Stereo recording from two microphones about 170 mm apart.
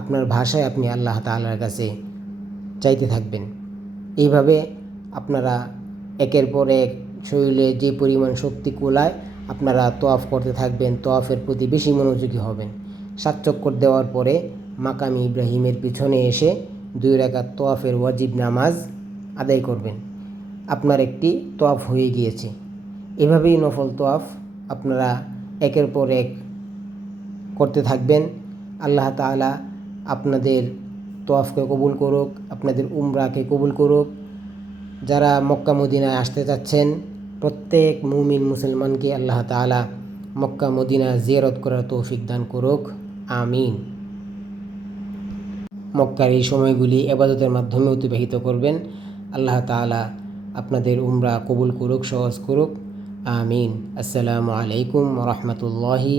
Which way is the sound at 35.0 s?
25° right (ahead or behind).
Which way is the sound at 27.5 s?
20° right (ahead or behind).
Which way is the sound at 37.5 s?
10° right (ahead or behind).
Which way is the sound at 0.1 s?
20° right (ahead or behind).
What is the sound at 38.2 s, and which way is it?
A man's voice, 15° right (ahead or behind).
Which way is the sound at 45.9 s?
35° right (ahead or behind).